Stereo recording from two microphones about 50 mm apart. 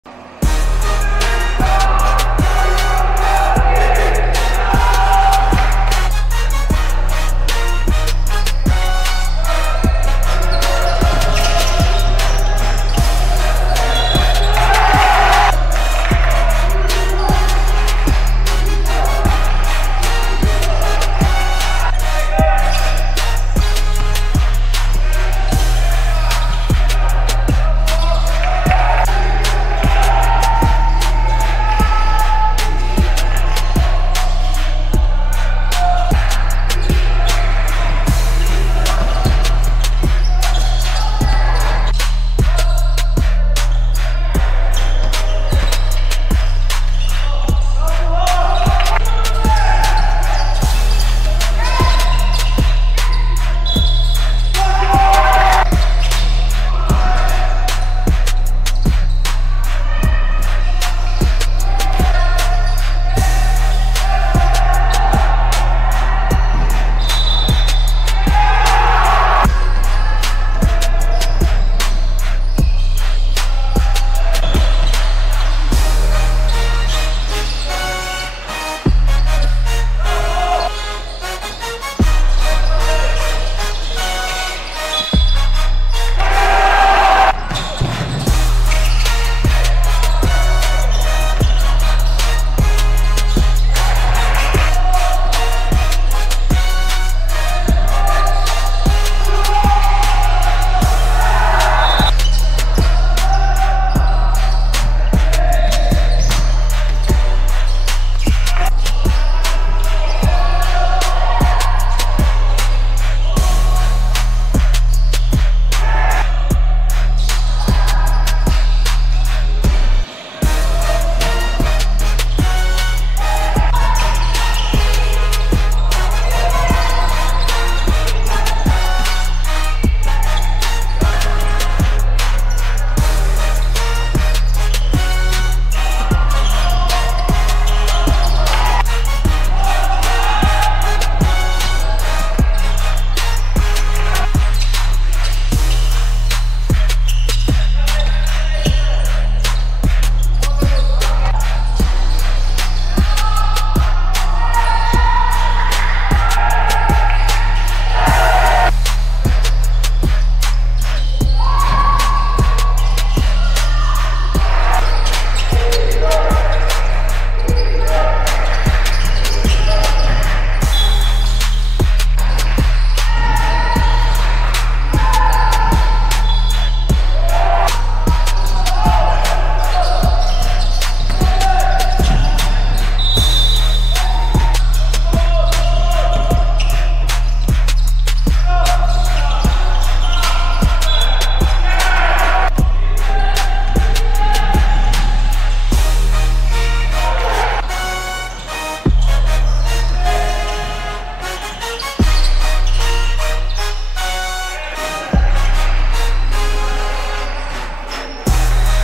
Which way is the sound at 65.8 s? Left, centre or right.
Centre.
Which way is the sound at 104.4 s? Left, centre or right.
Centre.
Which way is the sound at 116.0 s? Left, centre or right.
Centre.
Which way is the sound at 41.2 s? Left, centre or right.
Centre.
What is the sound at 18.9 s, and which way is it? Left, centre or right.
Music, centre.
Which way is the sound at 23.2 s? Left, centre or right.
Centre.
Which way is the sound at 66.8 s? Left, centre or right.
Centre.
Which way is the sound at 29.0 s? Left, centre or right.
Centre.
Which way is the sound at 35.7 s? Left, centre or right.
Centre.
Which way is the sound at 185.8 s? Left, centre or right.
Centre.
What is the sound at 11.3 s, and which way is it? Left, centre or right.
Music, centre.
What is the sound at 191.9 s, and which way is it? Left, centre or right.
Music, right.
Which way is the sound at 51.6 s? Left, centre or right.
Centre.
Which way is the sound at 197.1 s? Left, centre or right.
Centre.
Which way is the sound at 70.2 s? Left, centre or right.
Centre.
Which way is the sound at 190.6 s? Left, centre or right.
Centre.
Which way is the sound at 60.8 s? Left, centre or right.
Centre.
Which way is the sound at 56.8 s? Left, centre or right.
Centre.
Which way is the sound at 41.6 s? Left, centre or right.
Centre.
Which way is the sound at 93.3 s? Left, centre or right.
Centre.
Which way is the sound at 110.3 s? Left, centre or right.
Centre.